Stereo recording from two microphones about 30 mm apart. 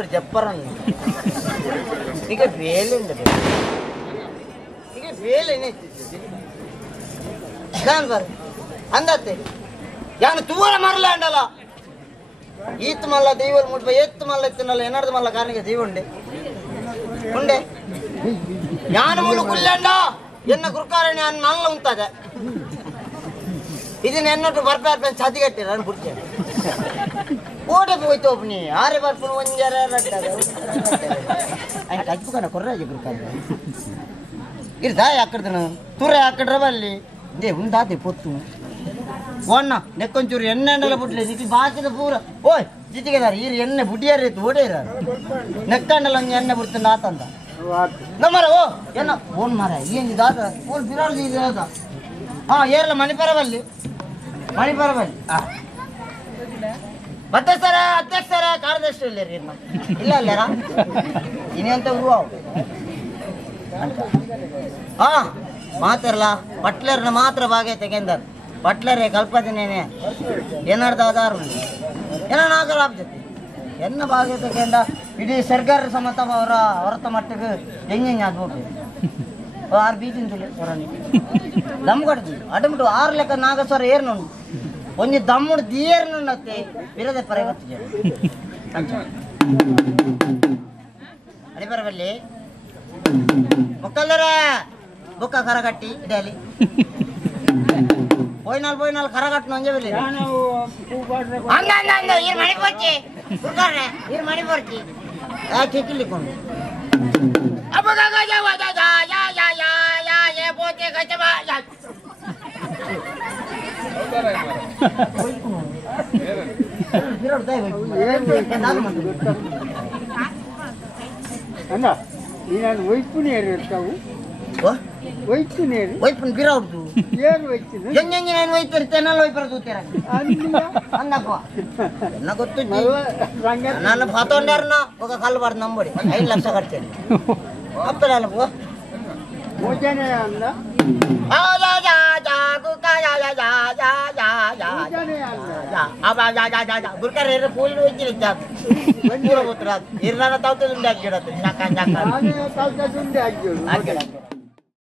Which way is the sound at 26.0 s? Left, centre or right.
Left.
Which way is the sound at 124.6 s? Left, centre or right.
Left.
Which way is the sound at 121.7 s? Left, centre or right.
Left.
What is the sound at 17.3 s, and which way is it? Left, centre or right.
Chatter, centre.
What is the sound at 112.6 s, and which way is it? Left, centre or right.
Chatter, centre.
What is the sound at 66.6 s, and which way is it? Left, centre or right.
A man's voice, centre.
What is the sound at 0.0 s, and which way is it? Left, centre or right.
Speech, centre.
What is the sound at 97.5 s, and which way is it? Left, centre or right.
Speech, centre.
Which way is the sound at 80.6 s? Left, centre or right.
Right.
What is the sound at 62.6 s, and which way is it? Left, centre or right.
Speech, right.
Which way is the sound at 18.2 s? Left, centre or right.
Left.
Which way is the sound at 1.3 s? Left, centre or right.
Centre.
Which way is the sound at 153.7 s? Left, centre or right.
Centre.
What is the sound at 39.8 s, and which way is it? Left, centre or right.
A man's voice, centre.